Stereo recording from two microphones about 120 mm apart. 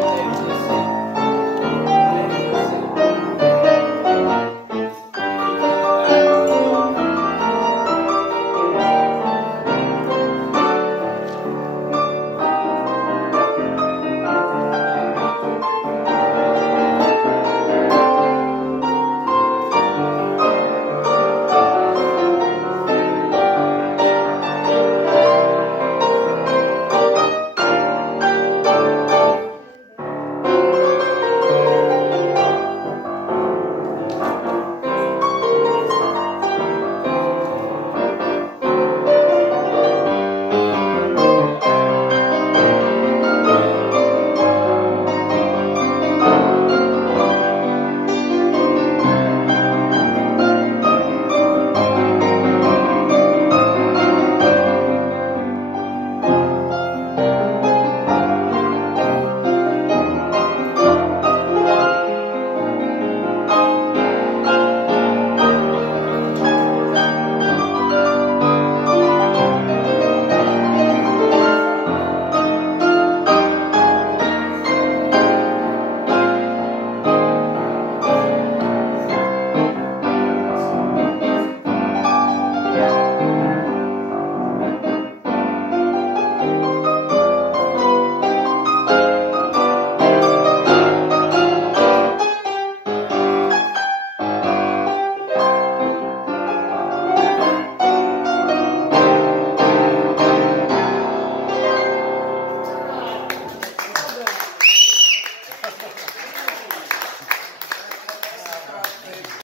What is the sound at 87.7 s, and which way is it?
Music, 45° right (ahead or behind).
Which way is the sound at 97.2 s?
40° right (ahead or behind).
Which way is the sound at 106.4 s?
25° left (ahead or behind).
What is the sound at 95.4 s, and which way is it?
Music, 35° right (ahead or behind).